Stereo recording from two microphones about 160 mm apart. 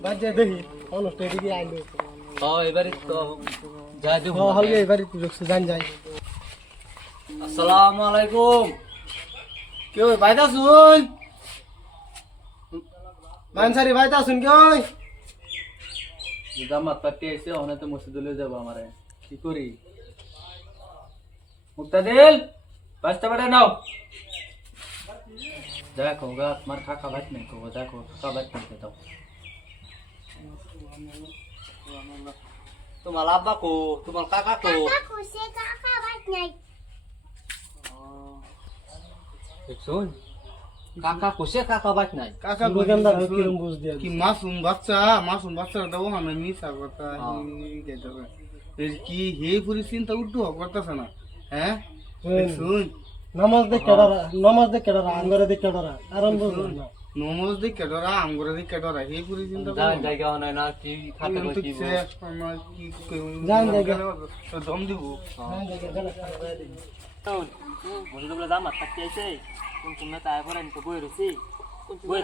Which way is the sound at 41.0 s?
30° right (ahead or behind).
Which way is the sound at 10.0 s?
10° right (ahead or behind).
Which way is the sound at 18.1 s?
5° right (ahead or behind).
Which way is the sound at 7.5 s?
20° right (ahead or behind).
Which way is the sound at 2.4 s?
30° right (ahead or behind).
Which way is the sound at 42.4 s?
Centre (ahead or behind).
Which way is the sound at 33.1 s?
25° right (ahead or behind).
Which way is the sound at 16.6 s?
5° right (ahead or behind).